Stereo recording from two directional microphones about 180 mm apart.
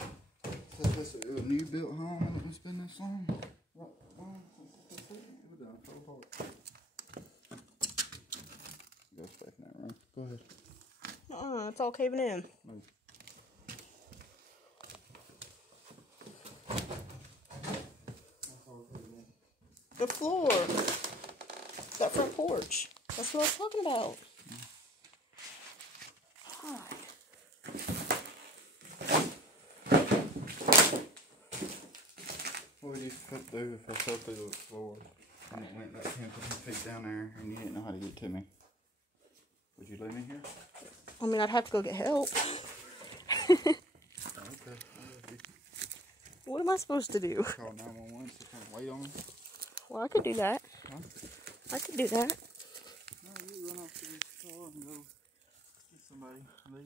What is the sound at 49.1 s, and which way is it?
Crumpling, 55° right (ahead or behind).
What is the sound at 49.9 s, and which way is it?
Speech, 15° left (ahead or behind).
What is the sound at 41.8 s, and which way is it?
Speech, 15° left (ahead or behind).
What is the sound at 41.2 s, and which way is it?
Speech, 25° left (ahead or behind).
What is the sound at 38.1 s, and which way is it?
Speech, 20° left (ahead or behind).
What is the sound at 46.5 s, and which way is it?
Speech, 20° left (ahead or behind).